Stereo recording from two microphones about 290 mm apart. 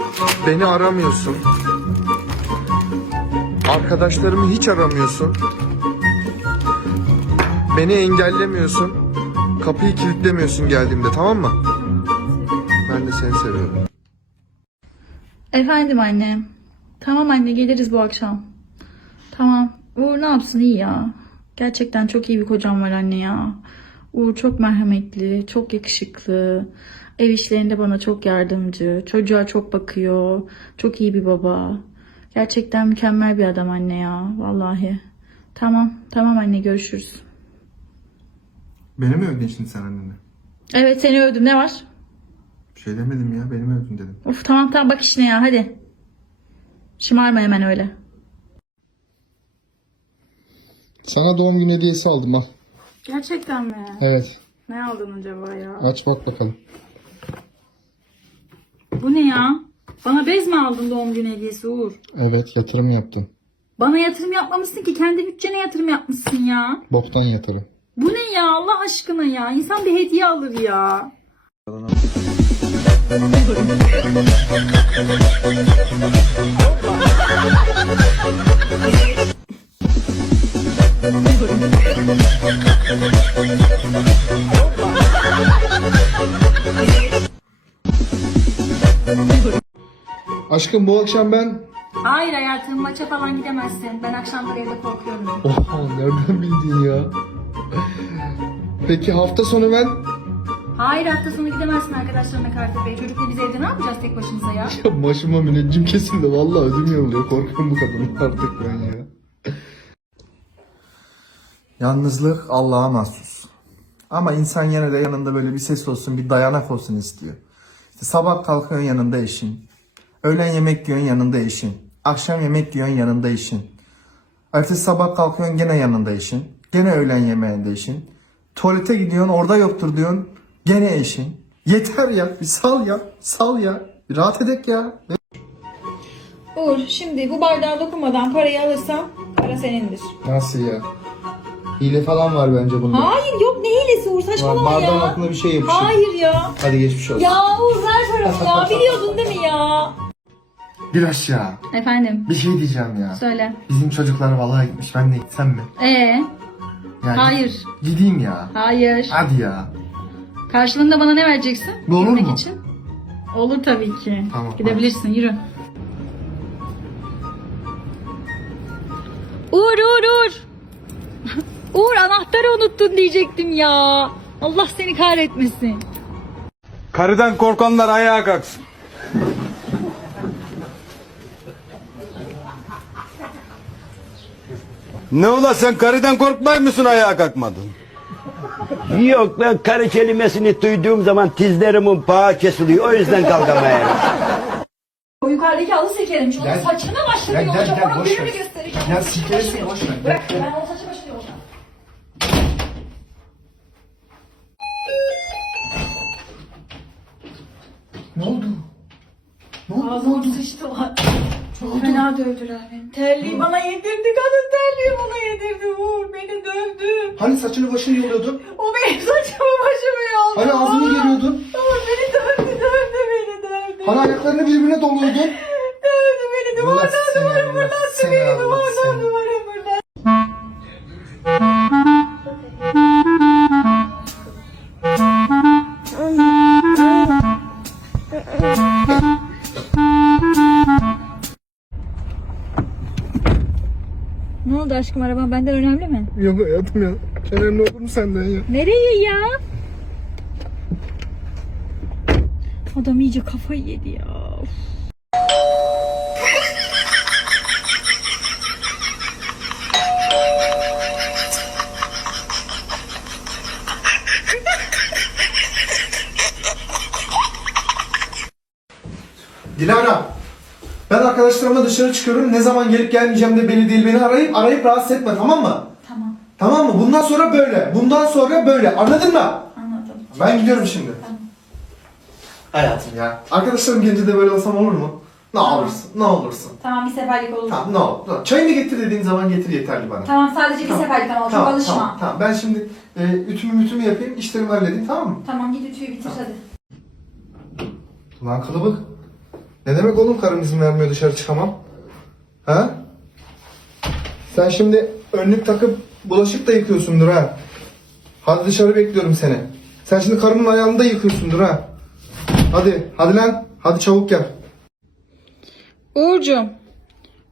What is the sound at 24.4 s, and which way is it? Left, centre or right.
A woman's voice, left.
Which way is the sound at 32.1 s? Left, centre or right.
Left.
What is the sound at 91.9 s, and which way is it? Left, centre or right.
Speech, centre.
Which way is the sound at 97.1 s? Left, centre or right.
Centre.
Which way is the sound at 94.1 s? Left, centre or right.
Centre.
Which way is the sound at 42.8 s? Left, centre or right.
Centre.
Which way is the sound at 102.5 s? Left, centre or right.
Centre.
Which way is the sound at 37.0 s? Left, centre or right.
Centre.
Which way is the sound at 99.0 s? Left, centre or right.
Centre.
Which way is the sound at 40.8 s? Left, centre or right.
Left.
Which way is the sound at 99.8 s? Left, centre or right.
Centre.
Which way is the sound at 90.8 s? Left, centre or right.
Left.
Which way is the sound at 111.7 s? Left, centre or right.
Centre.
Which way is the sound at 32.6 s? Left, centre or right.
Left.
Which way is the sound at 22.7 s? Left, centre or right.
Left.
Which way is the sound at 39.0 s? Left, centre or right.
Centre.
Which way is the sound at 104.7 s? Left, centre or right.
Centre.